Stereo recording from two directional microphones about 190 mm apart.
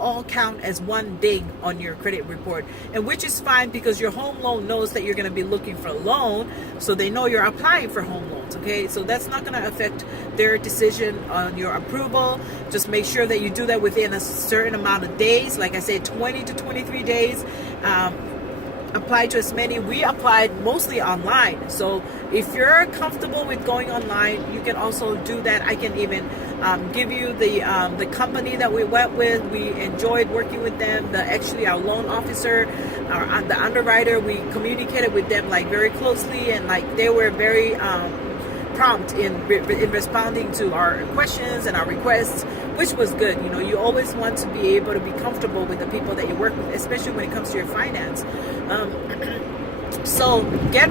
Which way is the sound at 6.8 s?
15° left (ahead or behind).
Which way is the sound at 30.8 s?
15° left (ahead or behind).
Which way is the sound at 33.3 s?
15° left (ahead or behind).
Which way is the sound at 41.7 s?
15° left (ahead or behind).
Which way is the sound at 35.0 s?
15° left (ahead or behind).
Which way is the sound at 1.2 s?
15° left (ahead or behind).